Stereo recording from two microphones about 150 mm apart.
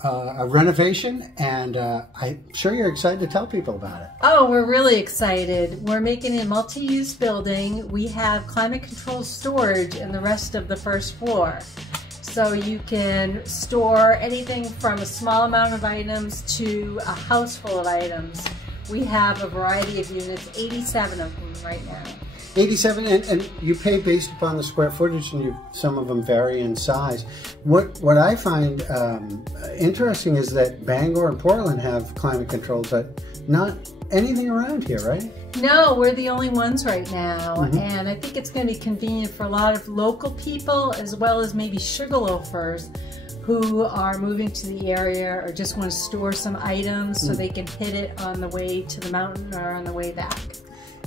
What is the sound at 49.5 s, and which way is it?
Speech, 20° left (ahead or behind).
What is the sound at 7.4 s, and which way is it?
A woman's voice, 25° left (ahead or behind).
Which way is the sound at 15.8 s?
25° left (ahead or behind).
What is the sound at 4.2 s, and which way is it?
A woman's voice, 25° left (ahead or behind).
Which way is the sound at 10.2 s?
25° left (ahead or behind).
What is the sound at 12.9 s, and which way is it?
A woman's voice, 25° left (ahead or behind).